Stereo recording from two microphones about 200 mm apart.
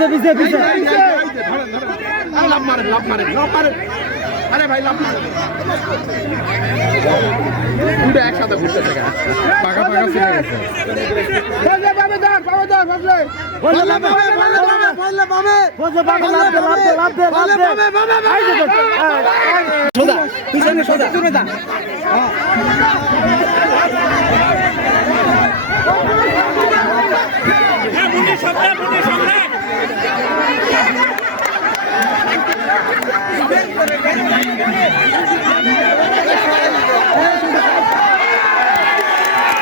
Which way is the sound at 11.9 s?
50° left (ahead or behind).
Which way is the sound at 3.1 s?
55° right (ahead or behind).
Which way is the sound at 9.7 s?
60° left (ahead or behind).